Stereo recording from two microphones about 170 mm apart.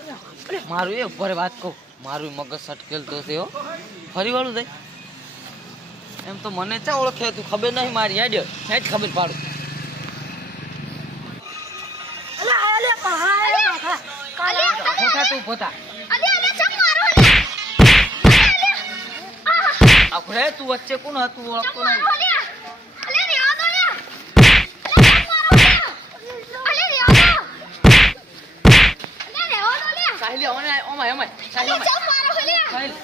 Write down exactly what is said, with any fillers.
મારું એ ઉપર વાત કહું, મારું મગજ સટકેલ તો છે હો, ફરી વાળું જાય એમ તો મને ચા ઓળખે તું ખબર નહીં મારી હેડ હેડ ખબર પાડું. પોતા તું પોતા આપણે તું વચ્ચે કોણ હતું ઓળખતો નહીં. સાહેબ ઓને ઓમાય ઓમાય સાહેબ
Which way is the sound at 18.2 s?
Centre (ahead or behind).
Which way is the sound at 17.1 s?
Centre (ahead or behind).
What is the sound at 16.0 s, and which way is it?
Music, 25° left (ahead or behind).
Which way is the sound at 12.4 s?
25° right (ahead or behind).